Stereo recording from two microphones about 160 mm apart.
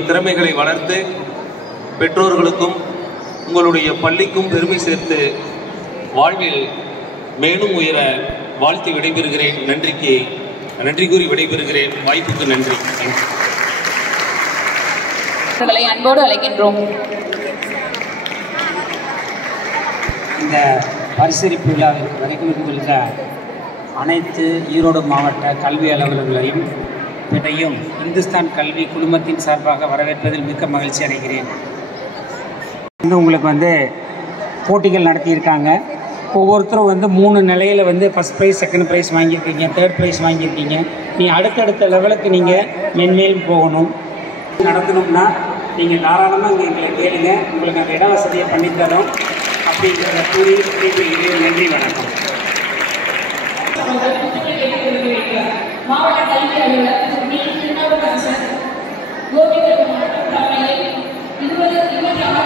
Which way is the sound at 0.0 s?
5° right (ahead or behind).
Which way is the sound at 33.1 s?
20° right (ahead or behind).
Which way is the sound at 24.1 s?
15° right (ahead or behind).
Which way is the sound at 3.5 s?
5° left (ahead or behind).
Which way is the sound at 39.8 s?
35° right (ahead or behind).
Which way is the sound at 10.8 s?
70° left (ahead or behind).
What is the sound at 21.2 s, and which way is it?
Speech, 35° right (ahead or behind).